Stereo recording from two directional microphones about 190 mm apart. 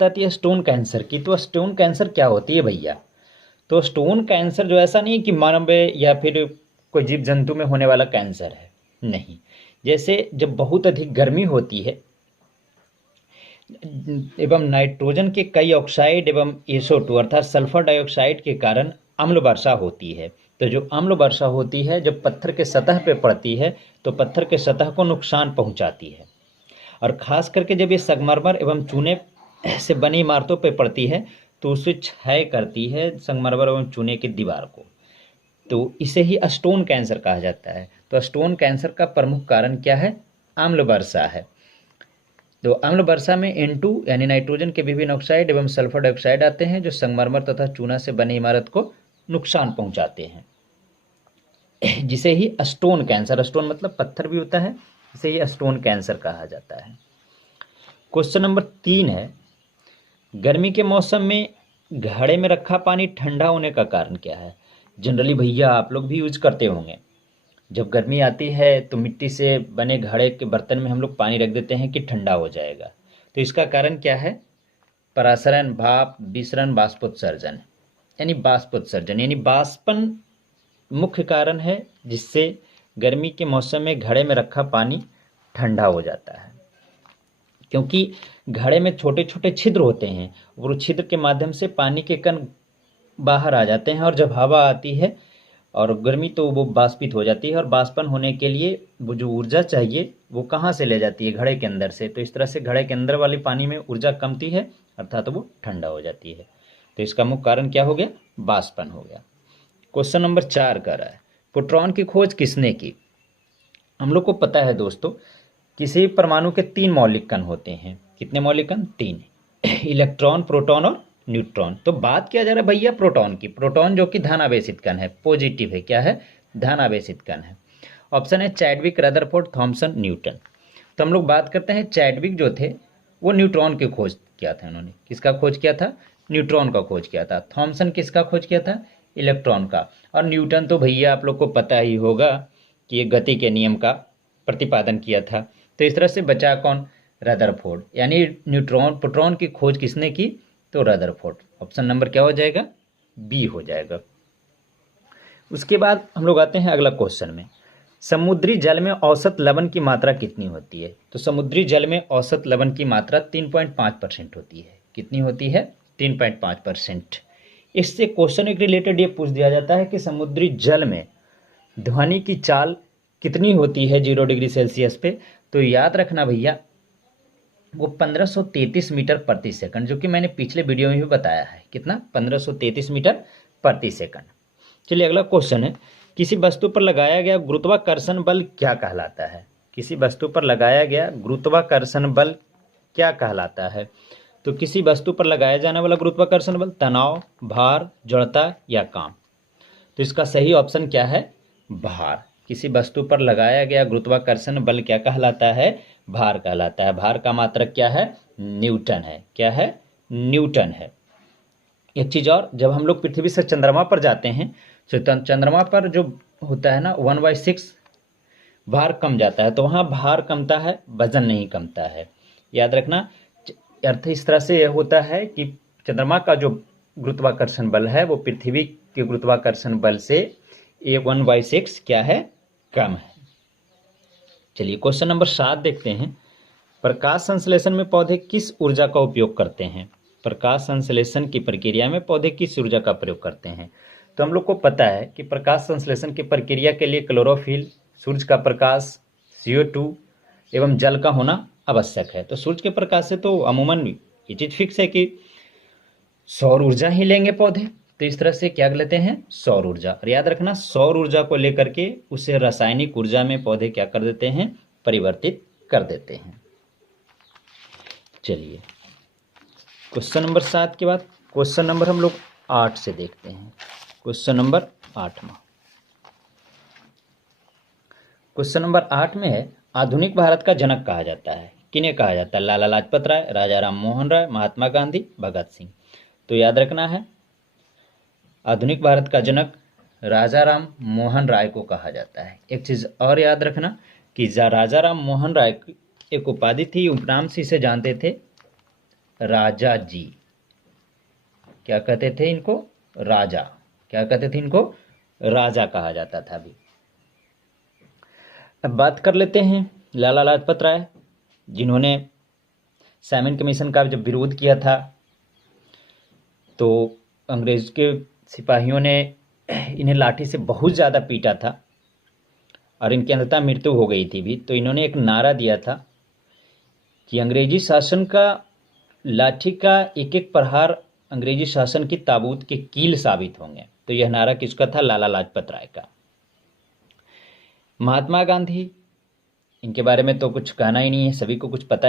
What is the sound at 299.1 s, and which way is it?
Speech, 50° right (ahead or behind).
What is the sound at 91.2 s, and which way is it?
A man's voice, 30° right (ahead or behind).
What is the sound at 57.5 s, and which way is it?
Speech, 30° right (ahead or behind).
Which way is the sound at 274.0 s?
25° right (ahead or behind).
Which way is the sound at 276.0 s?
20° right (ahead or behind).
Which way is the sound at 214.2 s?
35° right (ahead or behind).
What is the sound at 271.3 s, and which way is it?
Speech, 20° right (ahead or behind).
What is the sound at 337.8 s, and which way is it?
A man's voice, 35° right (ahead or behind).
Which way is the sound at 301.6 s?
50° right (ahead or behind).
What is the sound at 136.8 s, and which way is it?
Speech, 55° right (ahead or behind).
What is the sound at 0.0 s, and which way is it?
Speech, 25° right (ahead or behind).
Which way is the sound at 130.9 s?
50° right (ahead or behind).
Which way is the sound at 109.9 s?
40° right (ahead or behind).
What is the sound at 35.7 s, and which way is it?
Speech, 35° right (ahead or behind).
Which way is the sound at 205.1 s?
35° right (ahead or behind).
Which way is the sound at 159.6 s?
15° right (ahead or behind).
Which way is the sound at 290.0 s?
55° right (ahead or behind).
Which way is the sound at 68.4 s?
10° right (ahead or behind).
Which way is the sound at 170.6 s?
15° right (ahead or behind).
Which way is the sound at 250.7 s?
20° right (ahead or behind).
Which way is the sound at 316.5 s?
25° right (ahead or behind).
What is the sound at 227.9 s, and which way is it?
A man's voice, 15° right (ahead or behind).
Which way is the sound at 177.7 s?
60° right (ahead or behind).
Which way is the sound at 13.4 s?
35° right (ahead or behind).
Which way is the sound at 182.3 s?
40° right (ahead or behind).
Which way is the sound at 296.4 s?
35° right (ahead or behind).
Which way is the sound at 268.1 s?
30° right (ahead or behind).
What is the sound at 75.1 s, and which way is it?
Speech, 55° right (ahead or behind).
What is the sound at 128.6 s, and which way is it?
Speech, 50° right (ahead or behind).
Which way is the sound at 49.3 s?
45° right (ahead or behind).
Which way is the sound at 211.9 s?
30° right (ahead or behind).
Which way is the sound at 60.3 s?
25° right (ahead or behind).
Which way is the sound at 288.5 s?
35° right (ahead or behind).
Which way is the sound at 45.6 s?
55° right (ahead or behind).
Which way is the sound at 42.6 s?
50° right (ahead or behind).